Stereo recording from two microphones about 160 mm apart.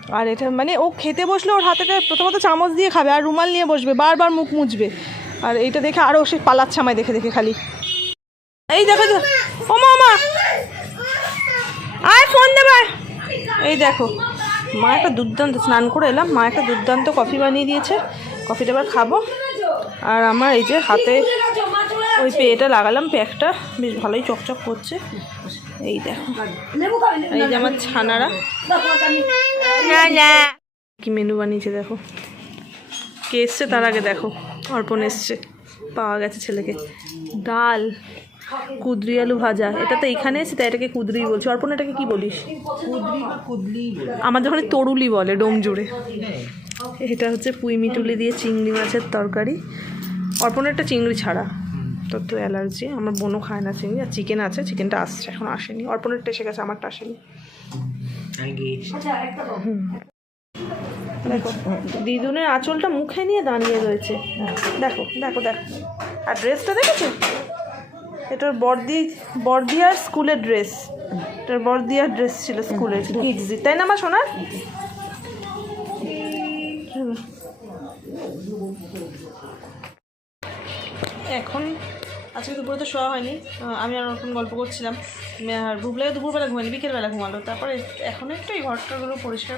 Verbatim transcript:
আর এটা মানে ও খেতে বসলে ওর হাতে প্রথমত চামচ দিয়ে খাবে আর রুমাল নিয়ে বসবে, বারবার মুখ মুছবে। আর এইটা দেখে আরও সে পালাচ্ছে আমায় দেখে দেখে খালি। এই দেখো ও মা আয় ফোন দেবে। এই দেখো মা একটা দুর্দান্ত, স্নান করে এলাম, মা একটা দুর্দান্ত কফি বানিয়ে দিয়েছে, কফিটা এবার খাবো। আর আমার এই যে হাতে ওই পেয়েটা লাগালাম, প্যাকটা বেশ ভালোই চকচক করছে। এই দেখো এই যে আমার ছানারা কি মেনু বানিয়েছে দেখো। কে এসছে তার আগে দেখো, অর্পণ এসছে, পাওয়া গেছে ছেলেকে। ডাল, কুদরি আলু ভাজা, এটা তো এইখানে এসে তাই এটাকে কুদরি বলছি। অর্পণ এটাকে কি বলিস? আমার যখন তরুলি বলে ডোম জুড়ে। এটা হচ্ছে পুঁই মিটুলি দিয়ে চিংড়ি মাছের তরকারি। অর্পণের একটা চিংড়ি ছাড়া, তোর তো অ্যালার্জি, আমার বোনও খায় না চিংড়ি। আর চিকেন আছে, চিকেনটা আসছে, এখন আসেনি। অর্পণেরটা এসে গেছে, আমারটা আসেনি। দেখো দিদুনের আঁচলটা মুখে নিয়ে দাঁড়িয়ে রয়েছে, দেখো দেখো দেখো। আর ড্রেসটা দেখেছো? এটার বর্দি বর্দিয়ার স্কুলের ড্রেস, এটার বর্দিয়ার ড্রেস ছিল স্কুলের, কিডজি, তাই না আমার সোনার? এখন আজকে দুপুরে তো শোয়া হয়নি, আমি আর ওরকম গল্প করছিলাম। আর ভুবলাই দুপুরবেলা ঘুমায়নি, বিকেলবেলা ঘুমালো। তারপরে এখন একটু এই ঘরটাগুলো পরিষ্কার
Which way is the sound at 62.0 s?
5° left (ahead or behind).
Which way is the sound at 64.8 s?
Centre (ahead or behind).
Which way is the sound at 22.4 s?
5° left (ahead or behind).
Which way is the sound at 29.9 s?
5° right (ahead or behind).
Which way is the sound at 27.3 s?
5° left (ahead or behind).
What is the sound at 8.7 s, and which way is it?
Speech, centre (ahead or behind).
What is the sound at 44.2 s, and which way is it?
Speech, 10° right (ahead or behind).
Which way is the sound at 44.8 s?
25° right (ahead or behind).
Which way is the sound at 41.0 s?
15° right (ahead or behind).